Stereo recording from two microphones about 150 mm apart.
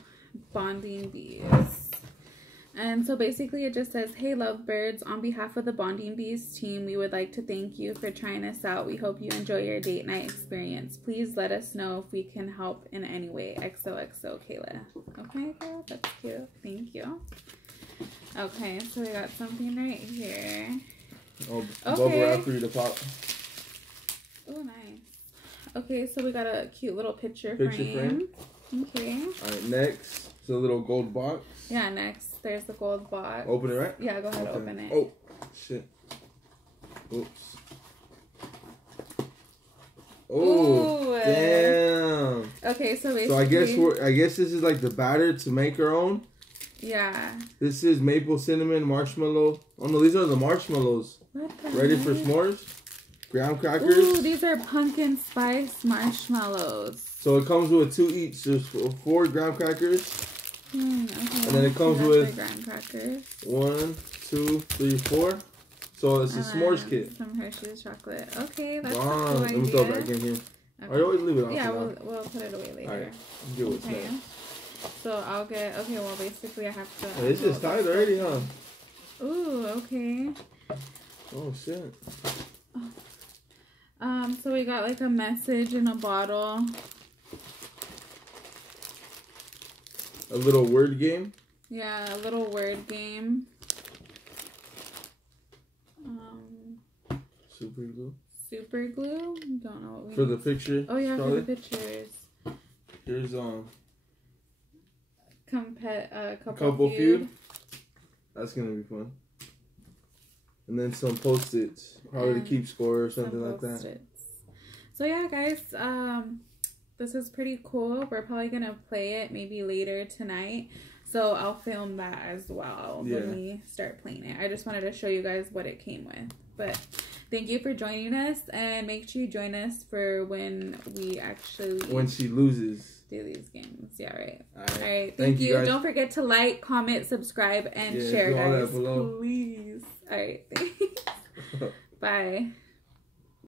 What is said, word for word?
Bonding Bees. And so basically it just says, "Hey lovebirds, on behalf of the Bonding Bees team, we would like to thank you for trying us out. We hope you enjoy your date night experience. Please let us know if we can help in any way. X O X O Kayla." Okay, girl, that's cute. Thank you. Okay, so we got something right here. Oh, okay. After you to pop. Oh, nice. Okay, so we got a cute little picture, picture frame. frame. Okay. All right, next. It's a little gold box. Yeah, next there's the gold box. Open it, right? Yeah, go ahead, okay. Open it. Oh, shit. Oops. Oh, damn. Okay, so basically. So I guess we're. I guess this is like the batter to make our own. Yeah. This is maple, cinnamon, marshmallow. Oh no, these are the marshmallows. What the Ready heck? for s'mores? Graham crackers. Ooh, these are pumpkin spice marshmallows. So it comes with two each. There's four graham crackers. Hmm, okay. And then it comes so with graham crackers. One, two, three, four. So it's a s'mores kit. Some Hershey's chocolate. Okay, that's wow. a cool idea. Let me throw it back in here. Okay. Or you always leave it off. Yeah, we'll, we'll put it away later. All right. Get what's okay. So I'll get, okay, well basically I have to. Oh, this is tight already, huh? Ooh, okay. Oh, shit. Oh. Um, so we got like a message in a bottle. A little word game? Yeah, a little word game. Um, super glue? Super glue? Don't know what we For need. the picture? Oh yeah, probably. for the pictures. Here's, um... Compet, uh, couple, couple feud. feud. That's gonna be fun. And then some post-its, probably and to keep score or something like that. So yeah, guys, um, this is pretty cool. We're probably gonna play it maybe later tonight. So I'll film that as well yeah. when we start playing it. I just wanted to show you guys what it came with. But thank you for joining us, and make sure you join us for when we actually when she loses. Do these games. Yeah, right. All right. All right. Thank, Thank you. you Don't forget to like, comment, subscribe, and yeah, share, guys. Please. All right. Thanks. Bye.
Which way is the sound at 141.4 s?
25° right (ahead or behind).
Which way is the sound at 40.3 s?
25° left (ahead or behind).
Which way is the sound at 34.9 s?
20° left (ahead or behind).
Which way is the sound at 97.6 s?
20° left (ahead or behind).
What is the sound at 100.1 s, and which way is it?
Speech, 20° left (ahead or behind).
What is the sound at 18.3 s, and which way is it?
Speech, 15° right (ahead or behind).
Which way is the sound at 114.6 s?
25° right (ahead or behind).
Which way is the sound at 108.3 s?
15° left (ahead or behind).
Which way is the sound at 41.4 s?
20° left (ahead or behind).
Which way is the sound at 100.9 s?
10° right (ahead or behind).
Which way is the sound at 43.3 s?
20° left (ahead or behind).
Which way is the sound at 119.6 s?
20° right (ahead or behind).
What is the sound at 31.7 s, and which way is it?
Speech, 20° right (ahead or behind).